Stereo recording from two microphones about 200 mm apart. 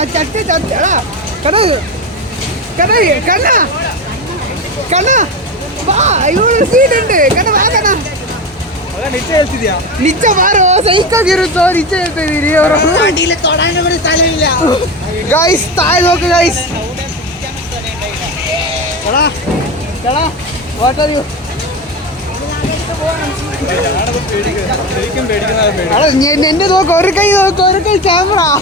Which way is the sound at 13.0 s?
60° left (ahead or behind).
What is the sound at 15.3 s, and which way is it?
Speech, 10° left (ahead or behind).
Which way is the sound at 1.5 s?
30° right (ahead or behind).